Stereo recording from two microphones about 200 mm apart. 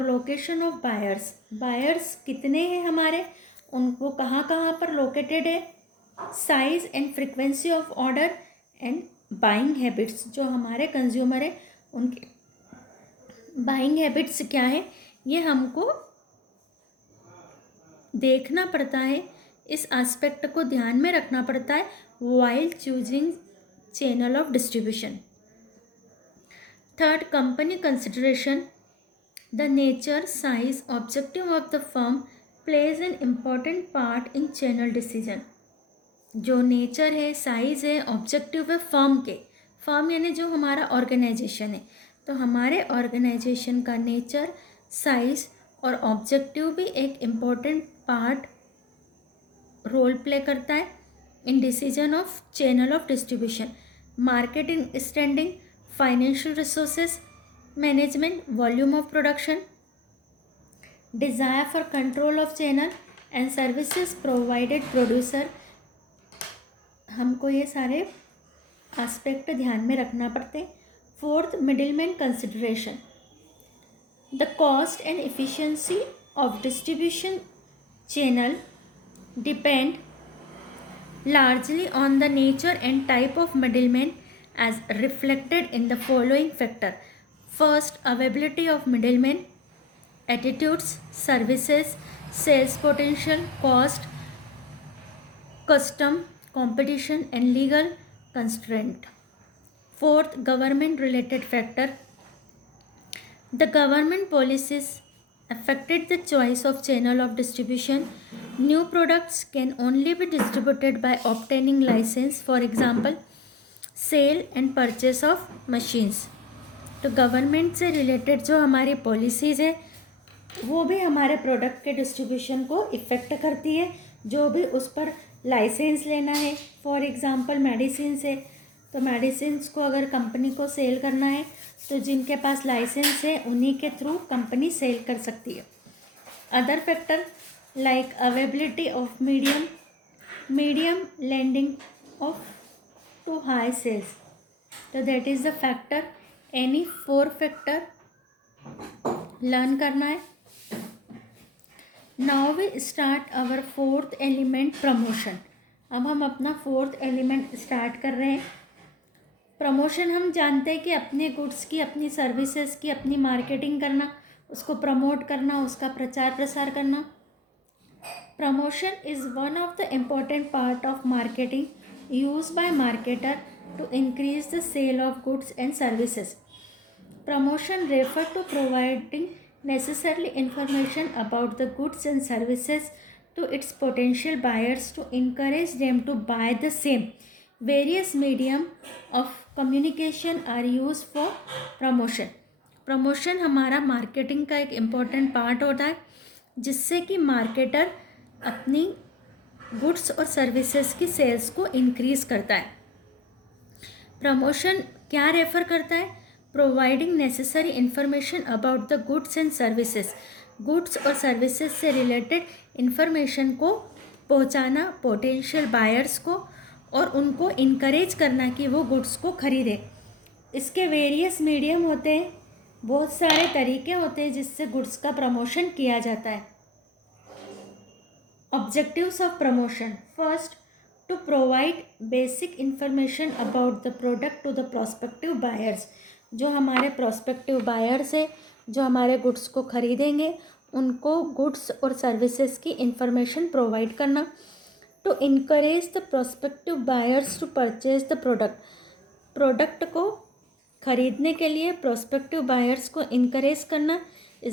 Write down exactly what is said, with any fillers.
Location of buyers, buyers कितने हैं हमारे, उनको कहाँ कहाँ पर लोकेटेड है, size and frequency of order and buying habits, जो हमारे कंज्यूमर है उनके बाइंग हैबिट्स क्या है ये हमको देखना पड़ता है, इस एस्पेक्ट को ध्यान में रखना पड़ता है while choosing channel of distribution. Third, company consideration, the nature, size, objective of the firm plays an important part in channel decision. जो नेचर है, साइज़ है, ऑब्जेक्टिव है फर्म के, फर्म यानी जो हमारा ऑर्गेनाइजेशन है, तो हमारे ऑर्गेनाइजेशन का नेचर, साइज़ और ऑब्जेक्टिव भी एक इम्पॉर्टेंट पार्ट रोल प्ले करता है in decision of channel of distribution. Marketing standing, financial resources management, volume of production, desire for control of channel and services provided producer, हमको ये सारे aspect ध्यान में रखना पड़ते हैं। Fourth, middleman consideration, the cost and efficiency of distribution channel depend largely on the nature and type of middleman as reflected in the following factor. First, availability of middlemen, attitudes, services, sales potential, cost, custom, competition and legal constraint. Fourth, government related factor, the government policies affected the choice of channel of distribution. New products can only be distributed by obtaining license, for example, sale and purchase of machines. तो government से related जो हमारी policies है वो भी हमारे product के distribution को इफ़ेक्ट करती है, जो भी उस पर लाइसेंस लेना है, फॉर एग्ज़ाम्पल मेडिसिन से, तो मेडिसिन्स को अगर कंपनी को सेल करना है तो जिनके पास लाइसेंस है उन्हीं के थ्रू कंपनी सेल कर सकती है। Other factor like availability of medium medium lending of to high sales, so that is the factor. any four factor learn करना है। now we start our fourth element, promotion। अब हम अपना fourth element start कर रहे हैं। Promotion हम जानते हैं कि अपने गुड्स की, अपनी सर्विसेज की, अपनी मार्केटिंग करना, उसको प्रमोट करना, उसका प्रचार प्रसार करना। Promotion is one of the important part of marketing used by marketer to increase the sale of goods and services. Promotion refer to providing necessary information about the goods and services to its potential buyers to encourage them to buy the same. Various medium of communication are used for promotion. Promotion हमारा marketing का एक important part होता है जिससे कि marketer अपनी goods और services की सेल्स को इंक्रीज़ करता है। प्रमोशन क्या रेफ़र करता है? Providing necessary information about the goods and services, goods और सर्विसेज से रिलेटेड इन्फॉर्मेशन को पहुंचाना पोटेंशियल बायर्स को और उनको इनकरेज करना कि वो गुड्स को ख़रीदें। इसके वेरियस मीडियम होते हैं, बहुत सारे तरीके होते हैं जिससे गुड्स का प्रमोशन किया जाता है। Objectives of promotion. First, to provide basic information about the product to the prospective buyers. जो हमारे prospective buyers है, जो हमारे गुड्स को ख़रीदेंगे, उनको गुड्स और सर्विसेज की इंफॉर्मेशन प्रोवाइड करना। To encourage the prospective buyers to purchase the product. Product को ख़रीदने के लिए prospective buyers को encourage करना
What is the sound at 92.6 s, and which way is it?
A woman's voice, 55° left (ahead or behind).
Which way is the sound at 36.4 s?
60° left (ahead or behind).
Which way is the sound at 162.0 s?
40° left (ahead or behind).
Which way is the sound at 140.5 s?
40° left (ahead or behind).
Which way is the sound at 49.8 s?
60° left (ahead or behind).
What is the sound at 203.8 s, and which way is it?
A woman's voice, 55° left (ahead or behind).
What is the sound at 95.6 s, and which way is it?
A woman's voice, 55° left (ahead or behind).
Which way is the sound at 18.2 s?
55° left (ahead or behind).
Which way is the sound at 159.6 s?
40° left (ahead or behind).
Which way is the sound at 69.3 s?
40° left (ahead or behind).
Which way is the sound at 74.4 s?
35° left (ahead or behind).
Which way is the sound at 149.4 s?
45° left (ahead or behind).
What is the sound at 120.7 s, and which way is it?
Speech, 40° left (ahead or behind).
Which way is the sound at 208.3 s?
55° left (ahead or behind).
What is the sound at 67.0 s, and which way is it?
A woman's voice, 40° left (ahead or behind).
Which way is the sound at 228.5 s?
40° left (ahead or behind).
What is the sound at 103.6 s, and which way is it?
A woman's voice, 60° left (ahead or behind).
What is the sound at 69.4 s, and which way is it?
A woman's voice, 35° left (ahead or behind).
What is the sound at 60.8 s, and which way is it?
A woman's voice, 35° left (ahead or behind).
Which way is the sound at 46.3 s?
60° left (ahead or behind).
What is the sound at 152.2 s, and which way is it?
A woman's voice, 45° left (ahead or behind).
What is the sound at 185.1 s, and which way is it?
A woman's voice, 40° left (ahead or behind).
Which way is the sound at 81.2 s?
45° left (ahead or behind).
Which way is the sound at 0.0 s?
45° left (ahead or behind).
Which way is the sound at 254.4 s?
25° left (ahead or behind).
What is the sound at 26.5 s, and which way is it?
A woman's voice, 55° left (ahead or behind).